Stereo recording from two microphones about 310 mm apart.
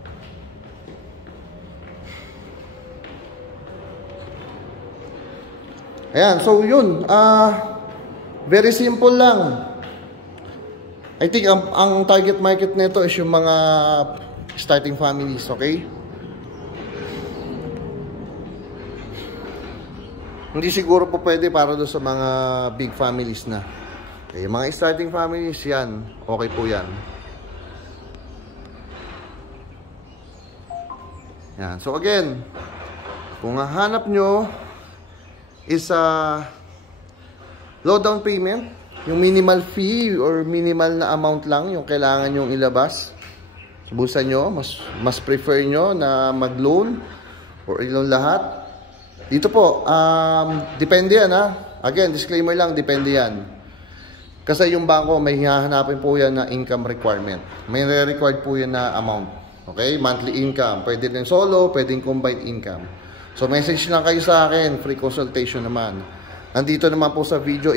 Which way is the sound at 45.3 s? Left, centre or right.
Centre.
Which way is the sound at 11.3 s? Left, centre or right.
Centre.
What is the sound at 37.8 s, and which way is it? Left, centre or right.
Mantra, centre.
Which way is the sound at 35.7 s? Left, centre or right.
Centre.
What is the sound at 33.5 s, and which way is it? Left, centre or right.
Speech, centre.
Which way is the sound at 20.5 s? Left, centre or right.
Centre.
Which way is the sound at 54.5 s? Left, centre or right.
Centre.